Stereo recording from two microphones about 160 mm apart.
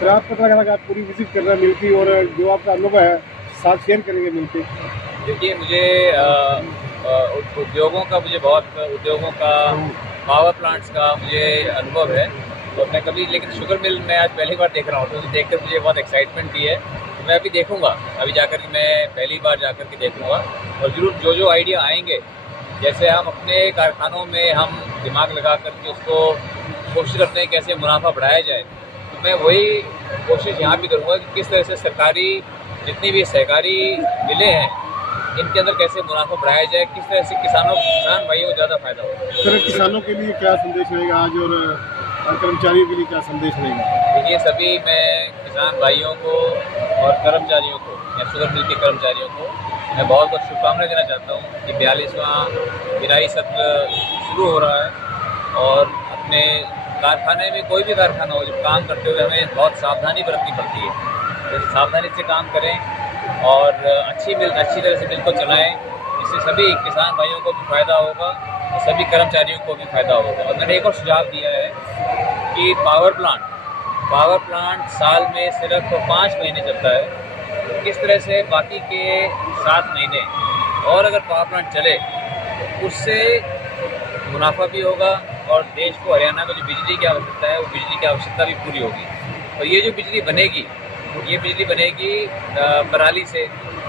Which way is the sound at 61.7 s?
35° right (ahead or behind).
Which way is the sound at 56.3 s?
30° right (ahead or behind).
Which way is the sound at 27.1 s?
30° right (ahead or behind).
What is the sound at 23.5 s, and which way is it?
Speech, 30° right (ahead or behind).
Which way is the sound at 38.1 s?
30° right (ahead or behind).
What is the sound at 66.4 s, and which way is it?
A man's voice, 30° right (ahead or behind).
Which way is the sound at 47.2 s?
25° right (ahead or behind).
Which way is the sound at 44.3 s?
30° right (ahead or behind).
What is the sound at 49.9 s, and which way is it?
A man's voice, 25° right (ahead or behind).